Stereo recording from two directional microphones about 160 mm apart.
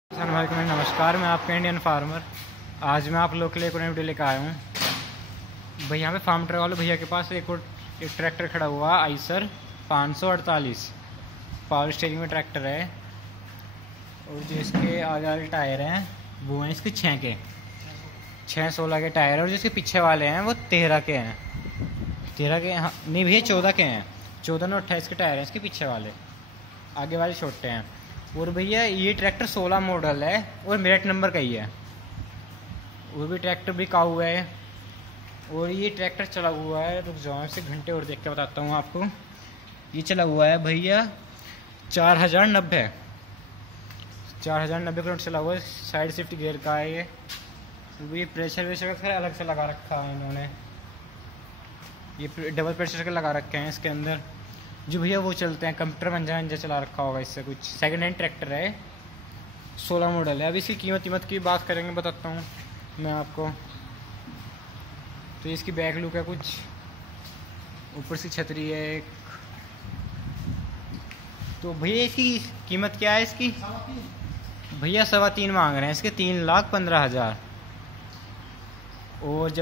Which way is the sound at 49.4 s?
50° left (ahead or behind).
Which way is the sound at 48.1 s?
15° left (ahead or behind).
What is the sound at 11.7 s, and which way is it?
Speech, 15° left (ahead or behind).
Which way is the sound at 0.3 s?
10° left (ahead or behind).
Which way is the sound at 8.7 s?
20° left (ahead or behind).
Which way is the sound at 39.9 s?
60° left (ahead or behind).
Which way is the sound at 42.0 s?
45° left (ahead or behind).